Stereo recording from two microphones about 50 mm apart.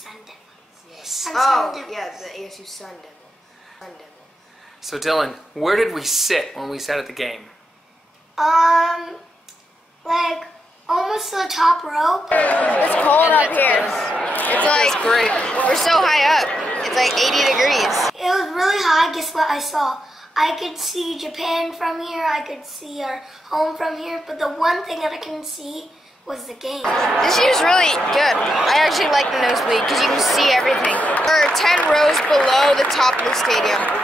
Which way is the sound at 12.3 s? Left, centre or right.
Left.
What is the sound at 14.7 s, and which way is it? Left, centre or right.
Speech, centre.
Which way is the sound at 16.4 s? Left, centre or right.
Left.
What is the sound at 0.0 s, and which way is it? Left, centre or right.
A woman's voice, centre.